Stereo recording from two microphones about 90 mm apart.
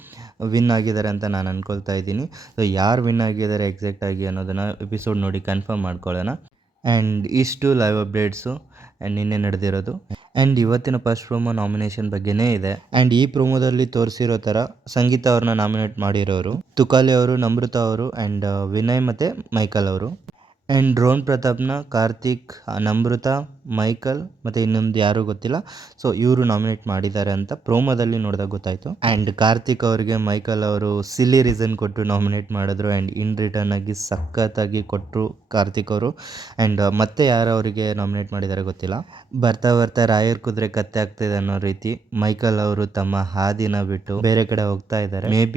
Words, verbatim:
Win ಆಗಿದ್ದಾರೆ ಅಂತ ನಾನು ಅಂದ್ಕೊಳ್ತಾ ಇದ್ದೀನಿ. ಸೊ ಯಾರು ವಿನ್ ಆಗಿದ್ದಾರೆ ಎಕ್ಸಾಕ್ಟಾಗಿ ಅನ್ನೋದನ್ನು ಎಪಿಸೋಡ್ ನೋಡಿ ಕನ್ಫರ್ಮ್ ಮಾಡ್ಕೊಳ್ಳೋಣ. ಆ್ಯಂಡ್ ಇಷ್ಟು ಲೈವ್ ಅಪ್ಡೇಟ್ಸು ಆ್ಯಂಡ್ ನಿನ್ನೆ ನಡೆದಿರೋದು. ಆ್ಯಂಡ್ ಇವತ್ತಿನ ಫಸ್ಟ್ ಪ್ರೊಮೋ ನಾಮಿನೇಷನ್ ಬಗ್ಗೆನೇ ಇದೆ. ಆ್ಯಂಡ್ ಈ ಪ್ರೊಮೋದಲ್ಲಿ ತೋರಿಸಿರೋ ಥರ ಸಂಗೀತ ಅವ್ರನ್ನ ನಾಮಿನೇಟ್ ಮಾಡಿರೋರು ತುಕಾಲಿ ಅವರು, ನಮ್ರತ ಅವರು ಆ್ಯಂಡ್ ವಿನಯ್ ಮತ್ತು ಮೈಕಲ್ ಅವರು. And drone ಪ್ರತಾಪ್ನ Karthik, Namrata, Michael ಮತ್ತು ಇನ್ನೊಂದು ಯಾರೂ ಗೊತ್ತಿಲ್ಲ, ಸೊ ಇವರು ನಾಮಿನೇಟ್ ಮಾಡಿದ್ದಾರೆ ಅಂತ ಪ್ರೋಮೋದಲ್ಲಿ ನೋಡಿದಾಗ ಗೊತ್ತಾಯಿತು. ಆ್ಯಂಡ್ ಕಾರ್ತಿಕ್ ಅವರಿಗೆ ಮೈಕಲ್ ಅವರು ಸಿಲ್ಲಿ ರೀಸನ್ ಕೊಟ್ಟು ನಾಮಿನೇಟ್ ಮಾಡಿದ್ರು. ಆ್ಯಂಡ್ ಇನ್ ರಿಟರ್ನ್ ಆಗಿ ಸಖತ್ತಾಗಿ ಕೊಟ್ಟರು ಕಾರ್ತಿಕ್ ಅವರು. ಆ್ಯಂಡ್ ಮತ್ತೆ ಯಾರು ಅವರಿಗೆ ನಾಮಿನೇಟ್ ಮಾಡಿದ್ದಾರೆ ಗೊತ್ತಿಲ್ಲ. ಬರ್ತಾ ಬರ್ತಾ ರಾಯರ್ ಕುದುರೆ ಕತ್ತೆ ಆಗ್ತಿದೆ ಅನ್ನೋ ರೀತಿ ಮೈಕಲ್ ಅವರು ತಮ್ಮ ಹಾದಿನ ಬಿಟ್ಟು ಬೇರೆ ಕಡೆ ಹೋಗ್ತಾ ಇದ್ದಾರೆ. May be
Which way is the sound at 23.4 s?
20° right (ahead or behind).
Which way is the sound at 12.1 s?
35° right (ahead or behind).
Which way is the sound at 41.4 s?
25° right (ahead or behind).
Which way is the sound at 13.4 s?
40° right (ahead or behind).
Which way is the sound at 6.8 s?
60° right (ahead or behind).